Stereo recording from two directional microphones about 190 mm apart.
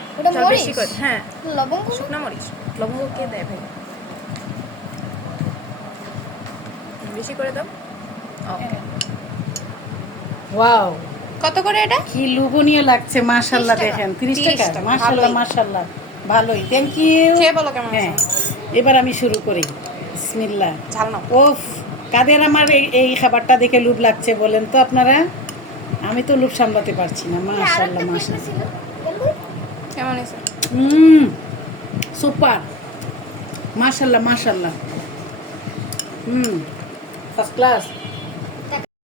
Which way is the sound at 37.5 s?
25° left (ahead or behind).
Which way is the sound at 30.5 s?
35° left (ahead or behind).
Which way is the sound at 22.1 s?
40° left (ahead or behind).